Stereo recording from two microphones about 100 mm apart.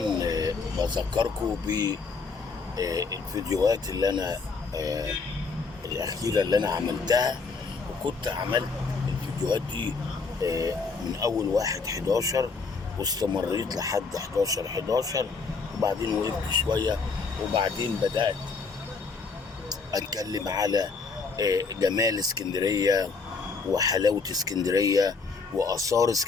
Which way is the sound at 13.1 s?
40° right (ahead or behind).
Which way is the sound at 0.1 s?
40° right (ahead or behind).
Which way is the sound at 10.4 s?
35° right (ahead or behind).